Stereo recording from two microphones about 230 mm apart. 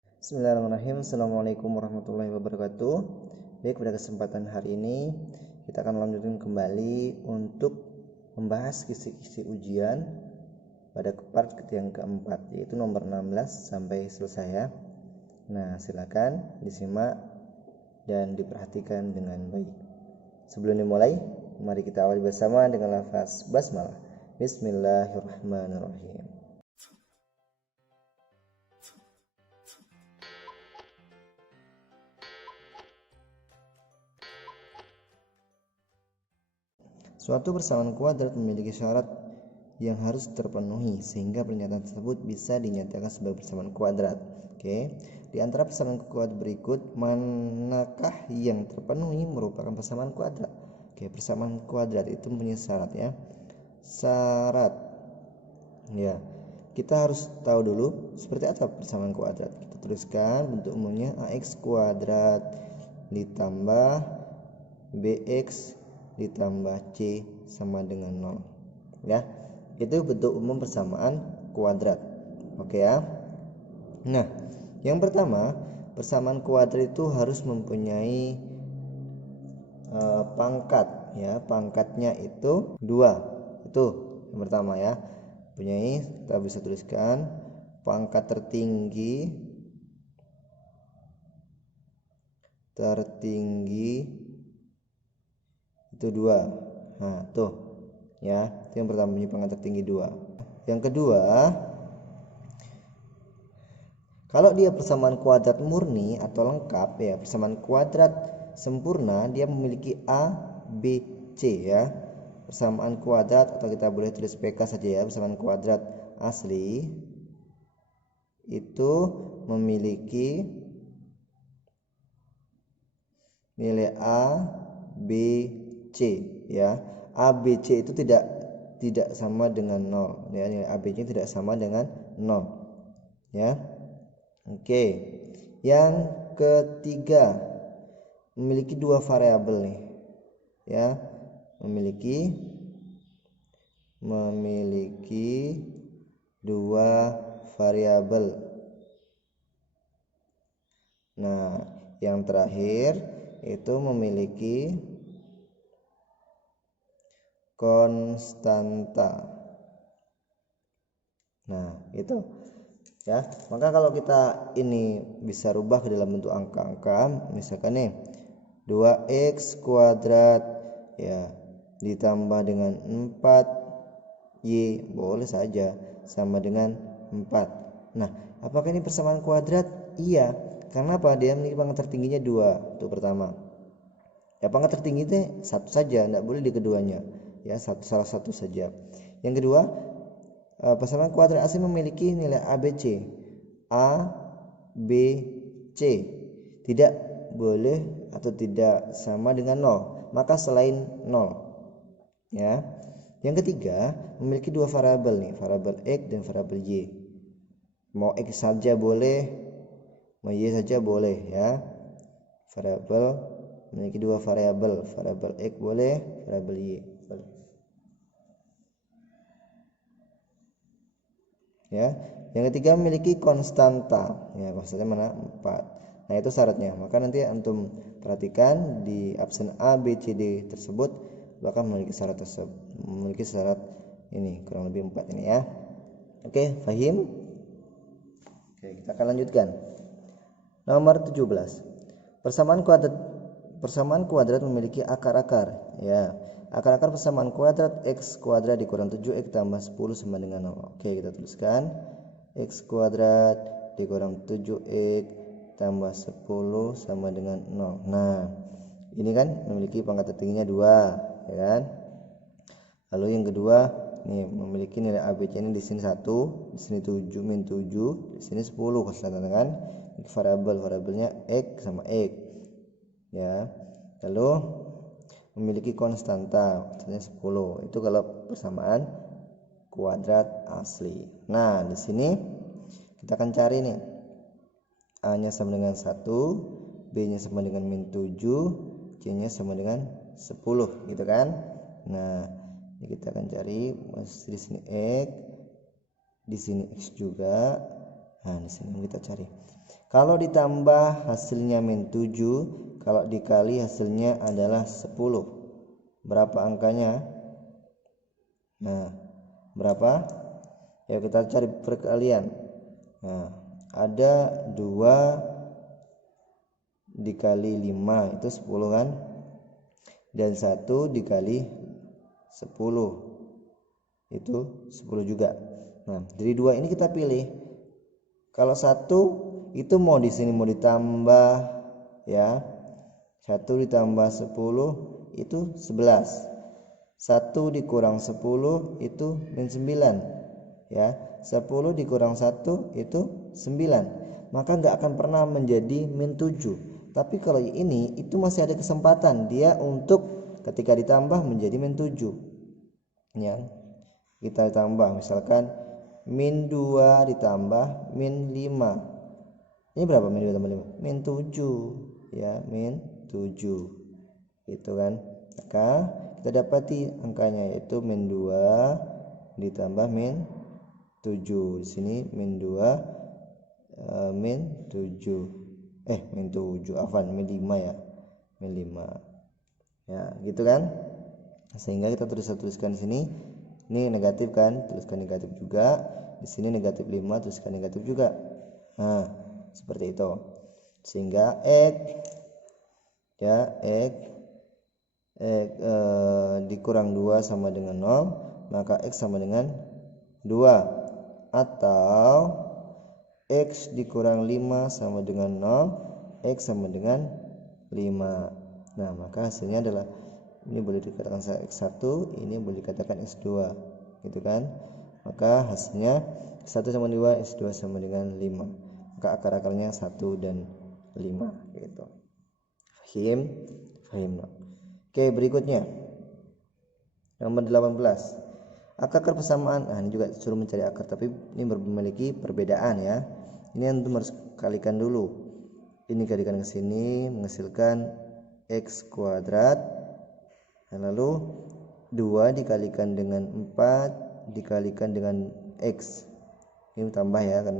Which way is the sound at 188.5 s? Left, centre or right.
Left.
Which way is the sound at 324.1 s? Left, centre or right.
Left.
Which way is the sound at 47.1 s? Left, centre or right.
Left.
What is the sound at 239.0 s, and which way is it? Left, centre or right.
A man's voice, centre.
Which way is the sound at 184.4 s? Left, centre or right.
Left.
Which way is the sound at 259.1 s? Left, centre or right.
Left.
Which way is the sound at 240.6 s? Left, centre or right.
Left.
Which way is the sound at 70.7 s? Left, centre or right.
Left.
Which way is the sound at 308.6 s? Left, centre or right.
Left.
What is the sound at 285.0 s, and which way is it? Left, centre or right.
A man's voice, left.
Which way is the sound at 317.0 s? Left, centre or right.
Left.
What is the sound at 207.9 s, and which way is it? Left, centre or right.
A man's voice, left.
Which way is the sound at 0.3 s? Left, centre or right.
Centre.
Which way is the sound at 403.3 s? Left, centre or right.
Left.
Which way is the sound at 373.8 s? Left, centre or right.
Left.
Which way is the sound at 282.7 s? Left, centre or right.
Left.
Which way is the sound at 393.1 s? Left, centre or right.
Left.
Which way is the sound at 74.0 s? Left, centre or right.
Left.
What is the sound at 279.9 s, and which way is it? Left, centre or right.
A man's voice, left.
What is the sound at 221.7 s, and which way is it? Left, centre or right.
A woman's voice, left.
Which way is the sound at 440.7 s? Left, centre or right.
Centre.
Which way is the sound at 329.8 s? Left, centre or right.
Left.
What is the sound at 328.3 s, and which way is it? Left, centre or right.
A man's voice, left.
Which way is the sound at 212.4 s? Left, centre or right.
Left.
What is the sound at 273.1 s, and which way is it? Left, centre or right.
A man's voice, left.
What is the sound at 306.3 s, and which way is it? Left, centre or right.
A man's voice, left.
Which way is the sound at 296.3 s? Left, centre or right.
Left.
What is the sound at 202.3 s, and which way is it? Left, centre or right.
A man's voice, left.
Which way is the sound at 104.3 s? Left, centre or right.
Left.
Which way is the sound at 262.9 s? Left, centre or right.
Left.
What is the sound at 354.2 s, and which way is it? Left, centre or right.
A man's voice, left.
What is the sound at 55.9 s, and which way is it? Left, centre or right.
A man's voice, left.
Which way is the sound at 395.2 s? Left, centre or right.
Left.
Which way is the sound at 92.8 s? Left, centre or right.
Left.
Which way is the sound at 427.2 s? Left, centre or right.
Left.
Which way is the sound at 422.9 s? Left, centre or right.
Centre.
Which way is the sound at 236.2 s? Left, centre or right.
Left.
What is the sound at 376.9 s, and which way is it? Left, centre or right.
Speech, left.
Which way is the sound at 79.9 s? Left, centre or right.
Left.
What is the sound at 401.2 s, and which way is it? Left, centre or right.
A man's voice, left.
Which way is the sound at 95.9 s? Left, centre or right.
Left.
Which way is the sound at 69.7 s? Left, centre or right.
Left.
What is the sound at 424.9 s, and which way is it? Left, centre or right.
A man's voice, centre.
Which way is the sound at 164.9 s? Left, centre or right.
Left.